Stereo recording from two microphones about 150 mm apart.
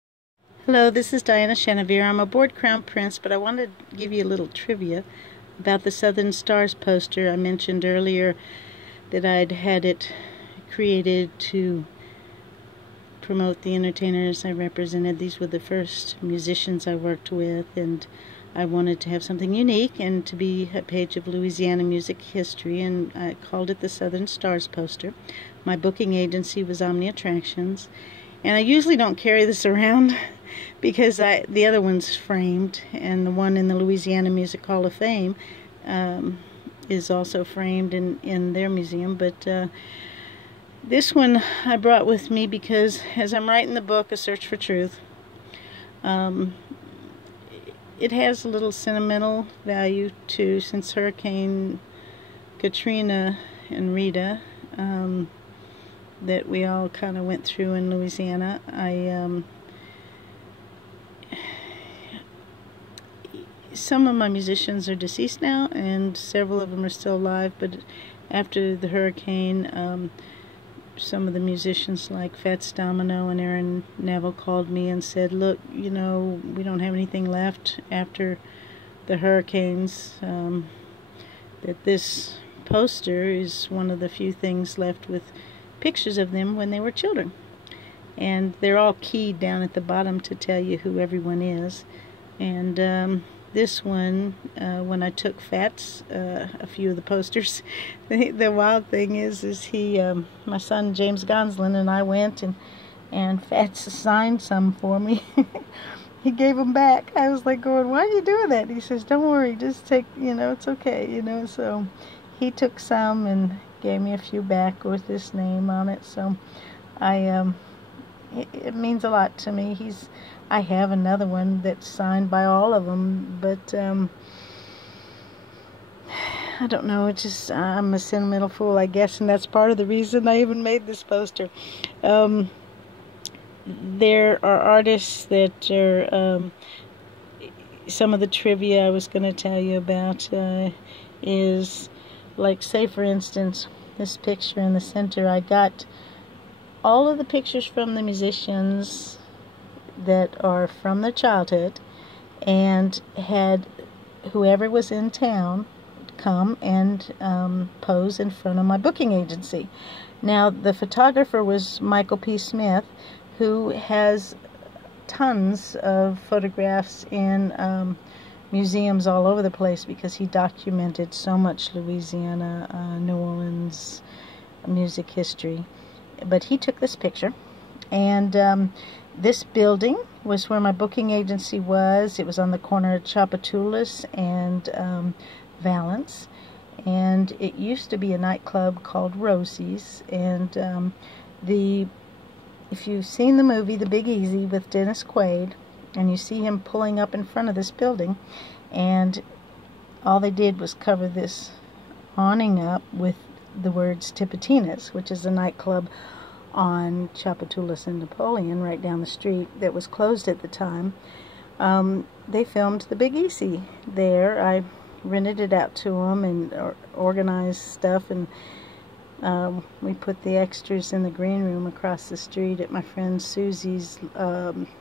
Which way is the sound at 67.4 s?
55° left (ahead or behind).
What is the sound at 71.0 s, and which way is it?
Speech, 55° left (ahead or behind).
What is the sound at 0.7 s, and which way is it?
Speech, 55° left (ahead or behind).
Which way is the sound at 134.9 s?
60° left (ahead or behind).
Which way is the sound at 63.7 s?
55° left (ahead or behind).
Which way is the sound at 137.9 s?
50° left (ahead or behind).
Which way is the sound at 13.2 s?
55° left (ahead or behind).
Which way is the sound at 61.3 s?
55° left (ahead or behind).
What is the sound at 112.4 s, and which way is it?
A woman's voice, 25° left (ahead or behind).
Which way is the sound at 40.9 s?
55° left (ahead or behind).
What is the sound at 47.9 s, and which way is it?
Speech, 55° left (ahead or behind).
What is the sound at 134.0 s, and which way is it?
Speech, 45° left (ahead or behind).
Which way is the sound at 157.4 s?
30° left (ahead or behind).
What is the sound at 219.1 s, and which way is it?
Speech, 30° left (ahead or behind).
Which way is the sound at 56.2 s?
55° left (ahead or behind).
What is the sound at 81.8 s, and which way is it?
Speech, 55° left (ahead or behind).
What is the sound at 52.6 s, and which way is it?
Speech, 50° left (ahead or behind).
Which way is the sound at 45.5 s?
60° left (ahead or behind).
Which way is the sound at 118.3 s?
25° left (ahead or behind).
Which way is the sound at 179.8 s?
25° left (ahead or behind).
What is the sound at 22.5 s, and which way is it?
Speech, 55° left (ahead or behind).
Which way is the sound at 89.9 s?
60° left (ahead or behind).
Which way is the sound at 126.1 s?
35° left (ahead or behind).